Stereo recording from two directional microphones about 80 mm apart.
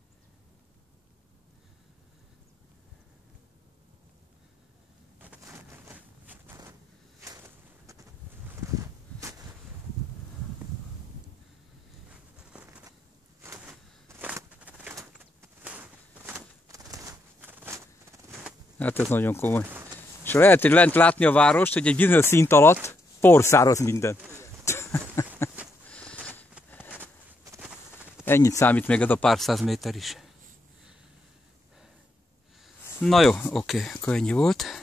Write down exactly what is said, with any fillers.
Hát ez nagyon komoly. És lehet, hogy lent látni a várost, hogy egy bizonyos szint alatt porszáraz minden. Ennyit számít még ez a pár száz méter is. Na jó, oké, akkor ennyi volt.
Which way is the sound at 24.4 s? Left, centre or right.
Left.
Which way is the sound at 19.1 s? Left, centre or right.
Left.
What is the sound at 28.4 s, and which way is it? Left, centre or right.
Speech, left.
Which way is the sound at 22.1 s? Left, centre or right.
Left.